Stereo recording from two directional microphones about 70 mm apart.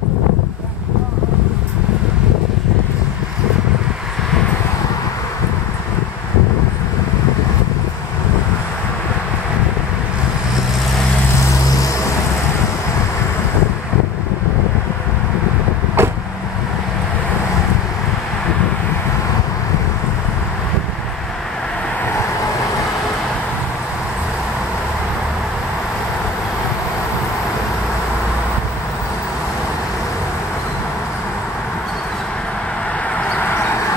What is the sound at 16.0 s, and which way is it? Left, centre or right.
Vehicle, right.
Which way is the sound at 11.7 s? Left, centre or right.
Left.